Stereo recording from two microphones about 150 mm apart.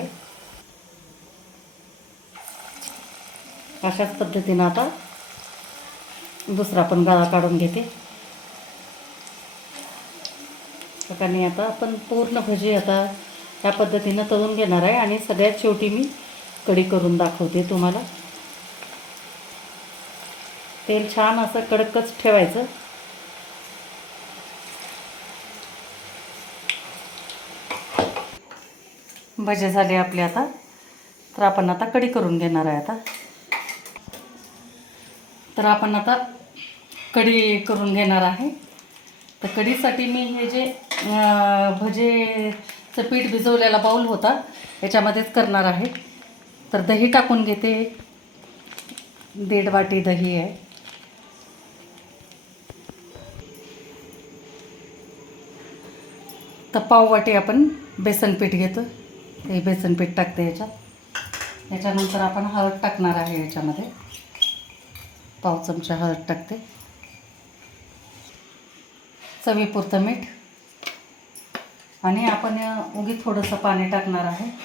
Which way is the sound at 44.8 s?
25° left (ahead or behind).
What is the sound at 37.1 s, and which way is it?
A woman's voice, 45° left (ahead or behind).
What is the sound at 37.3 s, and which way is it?
Speech, 45° left (ahead or behind).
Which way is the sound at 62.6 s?
30° left (ahead or behind).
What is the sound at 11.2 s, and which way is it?
Speech, 35° left (ahead or behind).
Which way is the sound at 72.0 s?
30° left (ahead or behind).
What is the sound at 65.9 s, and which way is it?
A woman's voice, 25° left (ahead or behind).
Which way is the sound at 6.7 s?
35° left (ahead or behind).